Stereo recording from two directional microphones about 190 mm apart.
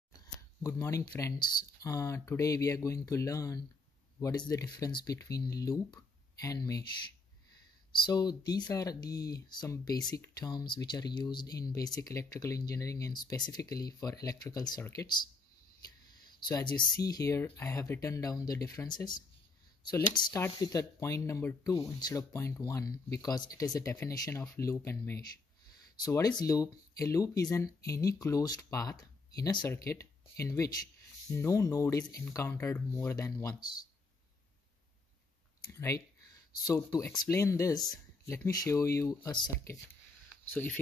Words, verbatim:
Good morning friends. Uh, today we are going to learn what is the difference between loop and mesh. So these are the some basic terms which are used in basic electrical engineering and specifically for electrical circuits. So as you see here, I have written down the differences. So let's start with at point number two instead of point one because it is a definition of loop and mesh. So what is loop? A loop is an any closed path in a circuit in which no node is encountered more than once, right? So to explain this, let me show you a circuit. So if you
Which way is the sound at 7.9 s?
25° left (ahead or behind).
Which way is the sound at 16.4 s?
20° left (ahead or behind).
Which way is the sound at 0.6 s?
15° left (ahead or behind).